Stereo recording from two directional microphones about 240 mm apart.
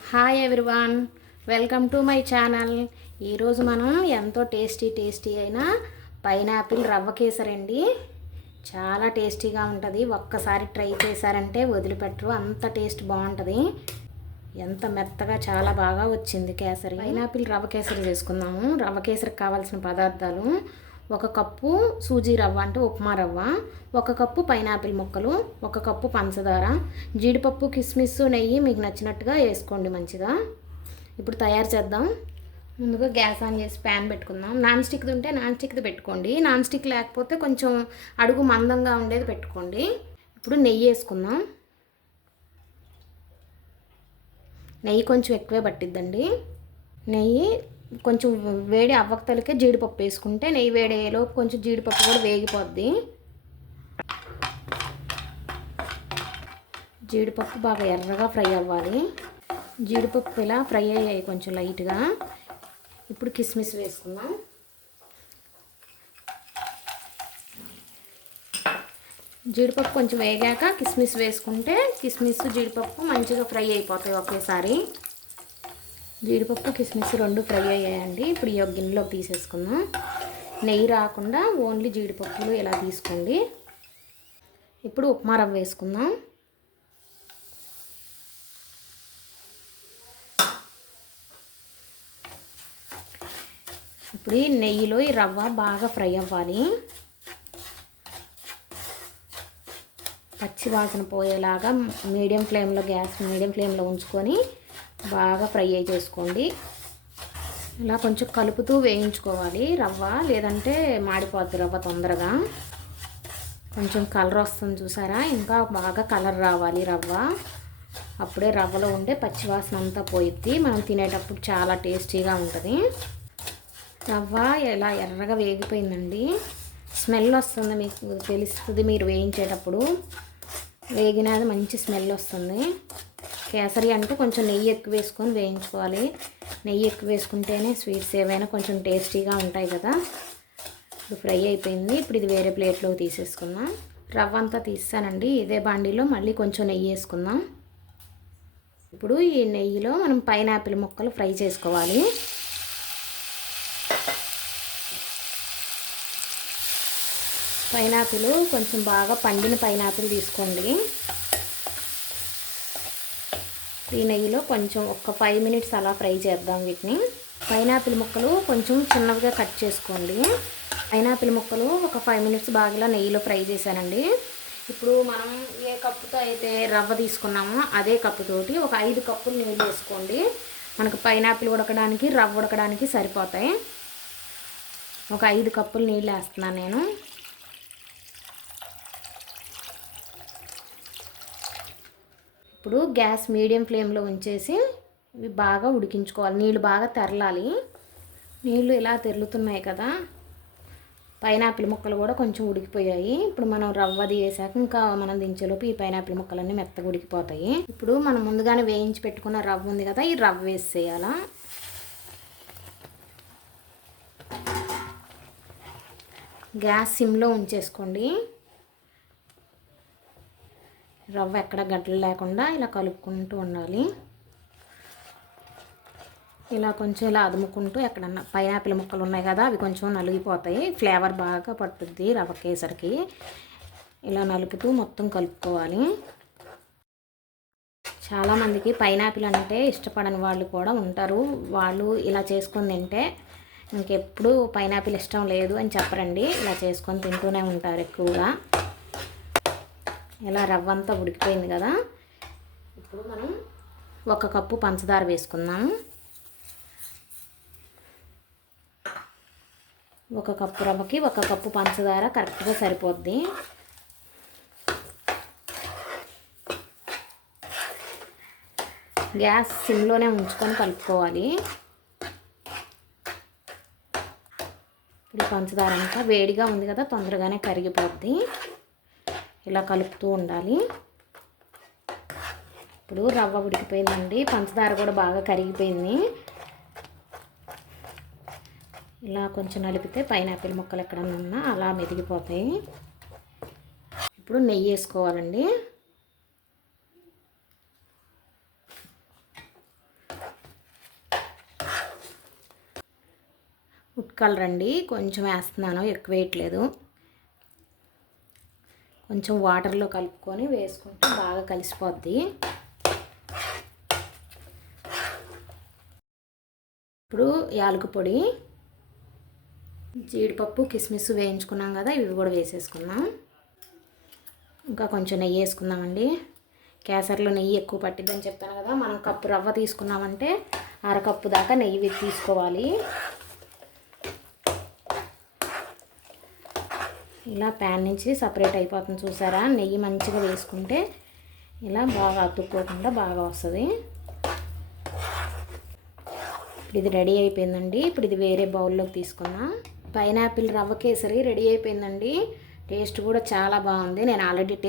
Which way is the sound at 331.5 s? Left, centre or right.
Left.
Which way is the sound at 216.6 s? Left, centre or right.
Left.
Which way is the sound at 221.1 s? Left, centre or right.
Left.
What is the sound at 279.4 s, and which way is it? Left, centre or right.
Speech, left.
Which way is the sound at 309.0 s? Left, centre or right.
Left.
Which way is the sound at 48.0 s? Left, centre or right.
Left.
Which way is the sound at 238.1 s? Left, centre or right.
Left.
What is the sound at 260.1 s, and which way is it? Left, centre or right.
Speech, left.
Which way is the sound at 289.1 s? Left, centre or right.
Left.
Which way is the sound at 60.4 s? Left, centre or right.
Left.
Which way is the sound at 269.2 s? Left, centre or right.
Left.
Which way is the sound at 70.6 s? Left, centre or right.
Left.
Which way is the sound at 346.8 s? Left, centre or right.
Left.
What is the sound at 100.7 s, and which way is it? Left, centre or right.
A woman's voice, left.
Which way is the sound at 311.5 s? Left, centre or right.
Left.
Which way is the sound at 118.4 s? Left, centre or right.
Left.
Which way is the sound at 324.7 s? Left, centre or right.
Left.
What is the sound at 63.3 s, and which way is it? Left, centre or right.
Speech, left.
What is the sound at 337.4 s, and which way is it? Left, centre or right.
A woman's voice, left.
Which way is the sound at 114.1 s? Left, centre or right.
Left.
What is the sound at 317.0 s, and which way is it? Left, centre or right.
A woman's voice, left.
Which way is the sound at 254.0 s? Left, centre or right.
Left.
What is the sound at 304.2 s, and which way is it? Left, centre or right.
A woman's voice, left.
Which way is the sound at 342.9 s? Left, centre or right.
Left.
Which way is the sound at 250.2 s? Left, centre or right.
Left.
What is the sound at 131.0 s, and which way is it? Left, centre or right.
Speech, left.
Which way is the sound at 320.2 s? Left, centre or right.
Left.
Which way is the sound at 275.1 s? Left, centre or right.
Left.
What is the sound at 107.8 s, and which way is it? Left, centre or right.
A woman's voice, left.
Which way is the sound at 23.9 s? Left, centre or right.
Left.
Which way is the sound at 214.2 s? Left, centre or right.
Centre.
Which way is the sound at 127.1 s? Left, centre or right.
Left.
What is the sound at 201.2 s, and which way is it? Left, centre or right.
A woman's voice, left.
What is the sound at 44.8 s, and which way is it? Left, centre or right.
A woman's voice, left.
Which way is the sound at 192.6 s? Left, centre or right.
Left.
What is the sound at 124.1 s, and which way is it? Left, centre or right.
Speech, left.